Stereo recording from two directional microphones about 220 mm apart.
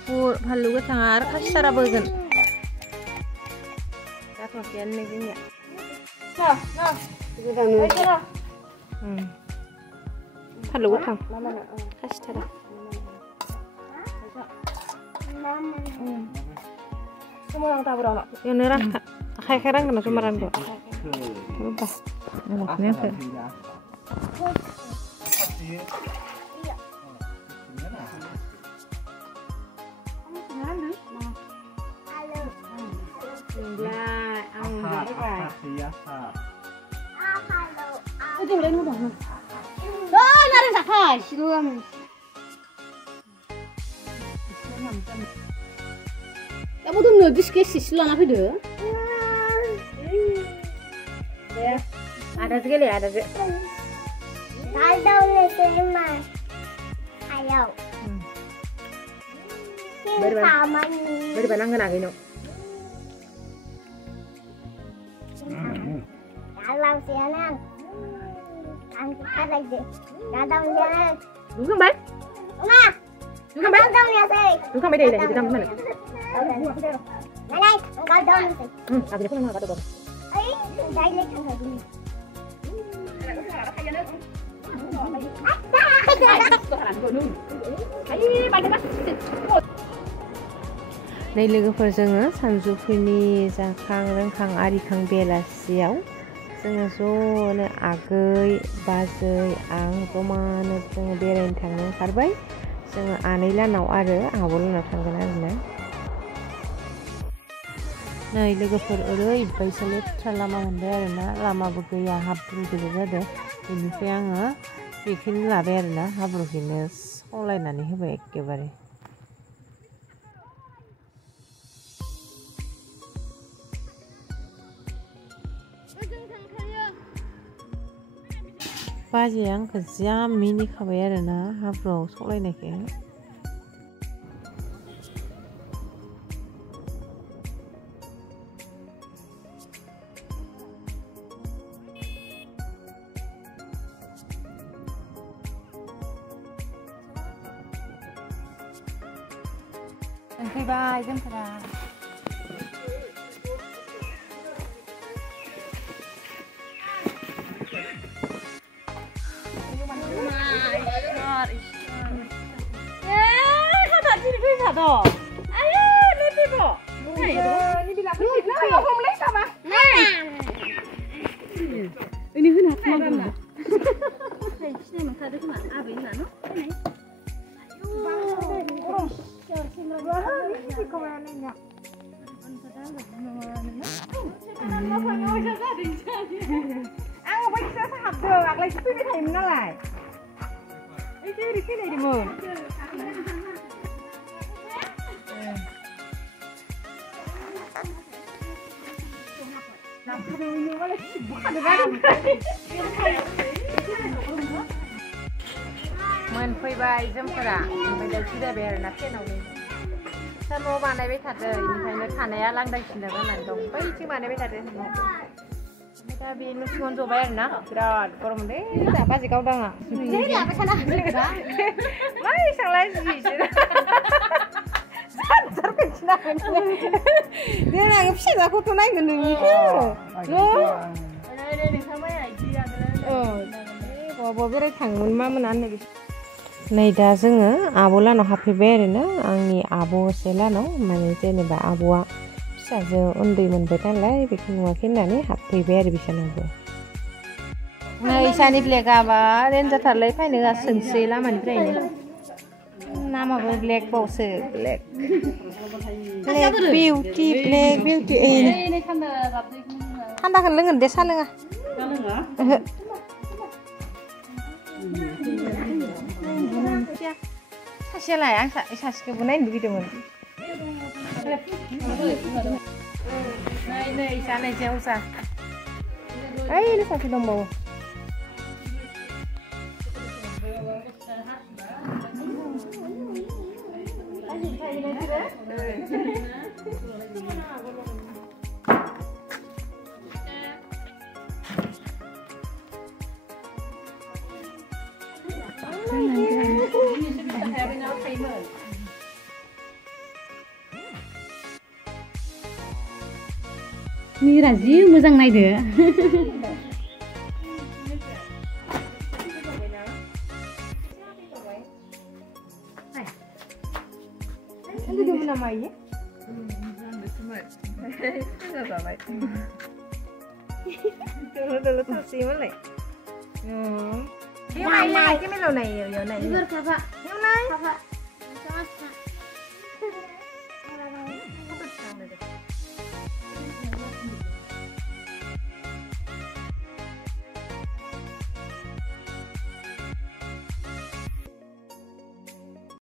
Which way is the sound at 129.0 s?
30° right (ahead or behind).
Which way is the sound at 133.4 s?
Centre (ahead or behind).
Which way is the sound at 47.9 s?
30° right (ahead or behind).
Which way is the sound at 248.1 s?
10° right (ahead or behind).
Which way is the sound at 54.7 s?
45° left (ahead or behind).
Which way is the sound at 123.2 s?
Centre (ahead or behind).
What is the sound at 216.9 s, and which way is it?
A woman's voice, 15° right (ahead or behind).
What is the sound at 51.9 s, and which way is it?
Speech, centre (ahead or behind).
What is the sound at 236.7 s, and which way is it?
A woman's voice, 30° right (ahead or behind).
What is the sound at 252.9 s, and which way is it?
Speech, 5° right (ahead or behind).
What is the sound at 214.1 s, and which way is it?
Speech, centre (ahead or behind).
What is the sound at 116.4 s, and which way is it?
Speech, 20° right (ahead or behind).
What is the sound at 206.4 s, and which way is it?
A woman's voice, 15° right (ahead or behind).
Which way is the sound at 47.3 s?
Centre (ahead or behind).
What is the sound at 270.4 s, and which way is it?
Music, centre (ahead or behind).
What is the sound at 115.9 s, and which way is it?
Speech, centre (ahead or behind).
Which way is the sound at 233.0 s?
30° right (ahead or behind).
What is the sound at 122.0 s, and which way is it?
Music, centre (ahead or behind).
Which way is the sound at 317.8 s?
Centre (ahead or behind).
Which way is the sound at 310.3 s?
Centre (ahead or behind).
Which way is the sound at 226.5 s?
10° right (ahead or behind).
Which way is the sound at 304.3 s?
25° right (ahead or behind).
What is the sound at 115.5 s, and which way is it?
Speech, 25° right (ahead or behind).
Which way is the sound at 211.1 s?
15° right (ahead or behind).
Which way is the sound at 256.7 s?
10° right (ahead or behind).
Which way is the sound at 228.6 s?
20° right (ahead or behind).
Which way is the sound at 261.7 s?
25° right (ahead or behind).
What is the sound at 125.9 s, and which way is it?
Music, 30° right (ahead or behind).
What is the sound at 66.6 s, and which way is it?
A child's voice, 45° left (ahead or behind).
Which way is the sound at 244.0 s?
25° right (ahead or behind).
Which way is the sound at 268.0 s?
5° left (ahead or behind).